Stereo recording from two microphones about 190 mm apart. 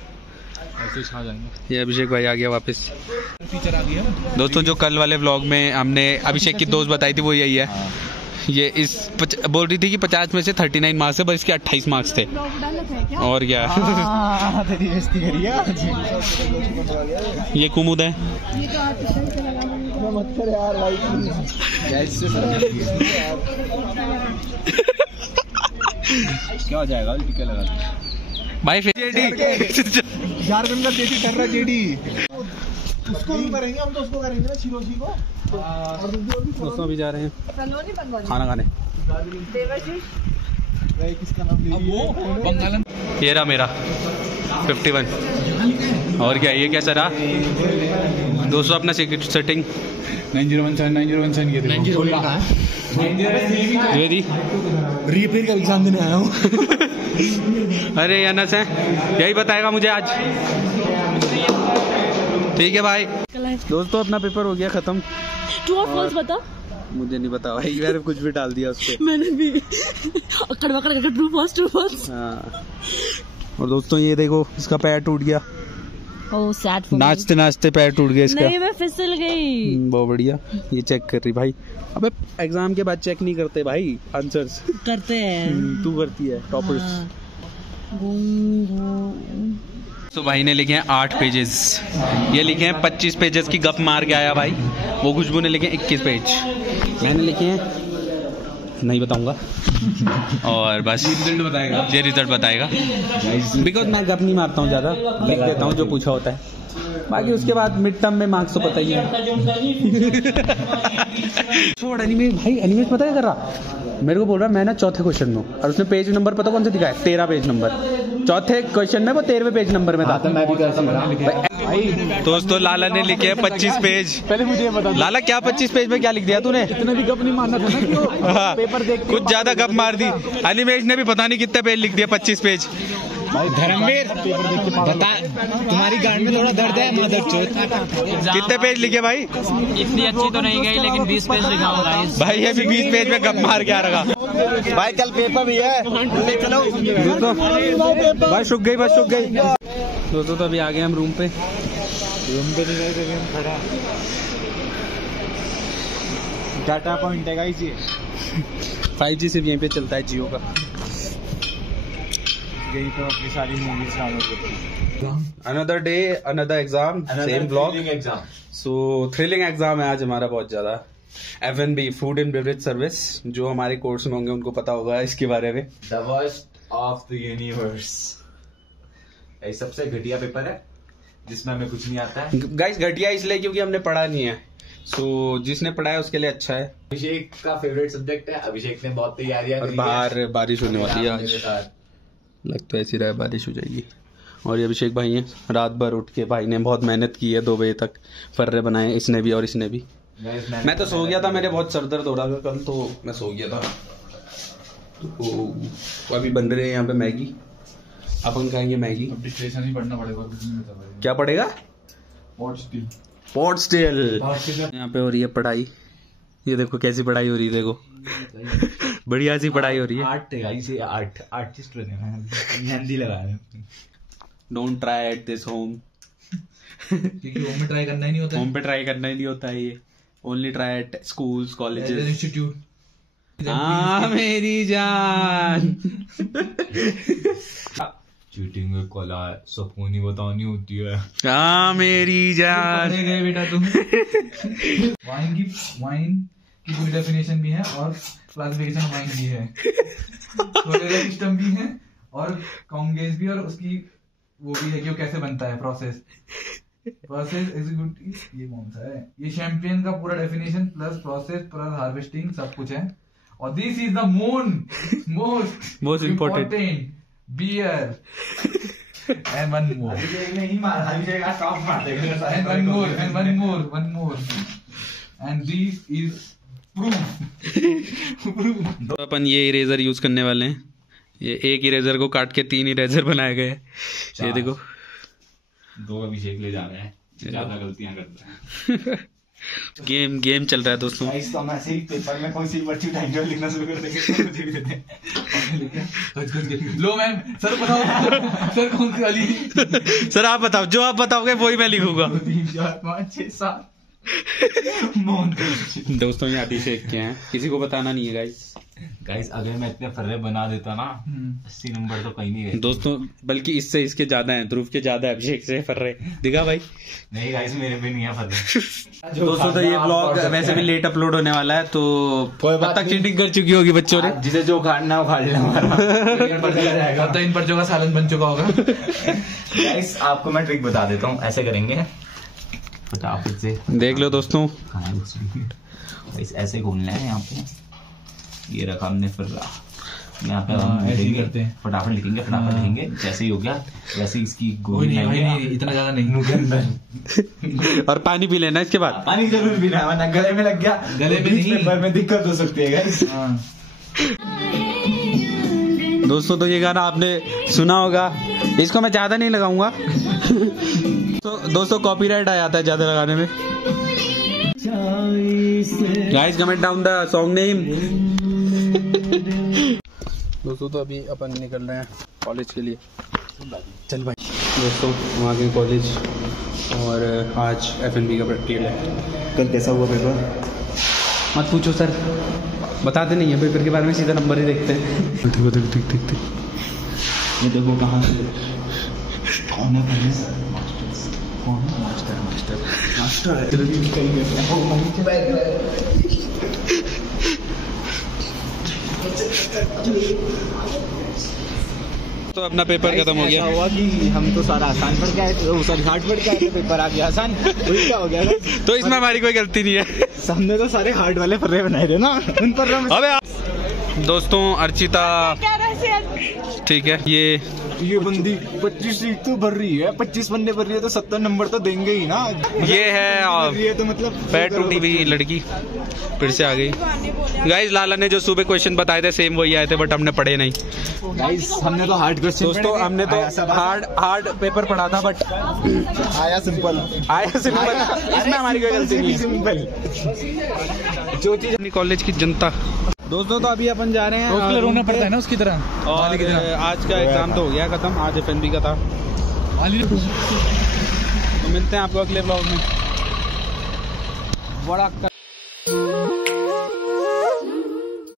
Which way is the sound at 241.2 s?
15° right (ahead or behind).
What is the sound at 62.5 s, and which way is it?
Speech, 20° right (ahead or behind).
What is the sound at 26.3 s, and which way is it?
Speech, 10° right (ahead or behind).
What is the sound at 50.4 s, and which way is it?
A man's voice, 65° right (ahead or behind).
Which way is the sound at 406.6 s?
10° right (ahead or behind).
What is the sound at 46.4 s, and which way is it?
A man's voice, 10° right (ahead or behind).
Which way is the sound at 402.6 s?
35° right (ahead or behind).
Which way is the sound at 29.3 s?
35° right (ahead or behind).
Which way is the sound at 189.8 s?
5° right (ahead or behind).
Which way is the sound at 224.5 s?
10° right (ahead or behind).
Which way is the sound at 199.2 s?
Centre (ahead or behind).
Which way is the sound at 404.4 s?
30° right (ahead or behind).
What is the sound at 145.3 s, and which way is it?
A man's voice, 30° right (ahead or behind).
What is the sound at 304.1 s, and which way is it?
Speech, 10° right (ahead or behind).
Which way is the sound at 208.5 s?
15° right (ahead or behind).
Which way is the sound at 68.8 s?
25° right (ahead or behind).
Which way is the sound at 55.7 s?
15° right (ahead or behind).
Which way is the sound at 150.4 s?
Centre (ahead or behind).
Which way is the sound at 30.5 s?
40° right (ahead or behind).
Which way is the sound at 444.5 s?
30° right (ahead or behind).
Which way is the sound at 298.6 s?
50° right (ahead or behind).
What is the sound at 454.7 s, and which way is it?
Speech, 35° left (ahead or behind).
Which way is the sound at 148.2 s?
15° right (ahead or behind).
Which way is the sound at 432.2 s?
10° right (ahead or behind).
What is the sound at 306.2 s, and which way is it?
Speech, 30° right (ahead or behind).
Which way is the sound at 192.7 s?
10° left (ahead or behind).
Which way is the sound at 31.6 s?
60° right (ahead or behind).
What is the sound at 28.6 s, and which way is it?
A man's voice, 25° right (ahead or behind).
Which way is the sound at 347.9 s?
30° right (ahead or behind).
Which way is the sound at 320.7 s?
10° left (ahead or behind).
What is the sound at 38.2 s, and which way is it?
Speech, 10° right (ahead or behind).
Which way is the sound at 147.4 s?
45° right (ahead or behind).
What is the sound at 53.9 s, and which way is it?
A woman's voice, 45° right (ahead or behind).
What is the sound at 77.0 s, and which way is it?
Speech, 45° left (ahead or behind).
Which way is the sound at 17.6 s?
35° right (ahead or behind).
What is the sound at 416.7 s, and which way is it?
A man's voice, 10° right (ahead or behind).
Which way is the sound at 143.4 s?
5° left (ahead or behind).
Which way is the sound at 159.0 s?
15° right (ahead or behind).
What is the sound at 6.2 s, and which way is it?
A man's voice, 25° right (ahead or behind).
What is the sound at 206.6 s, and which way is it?
Speech, centre (ahead or behind).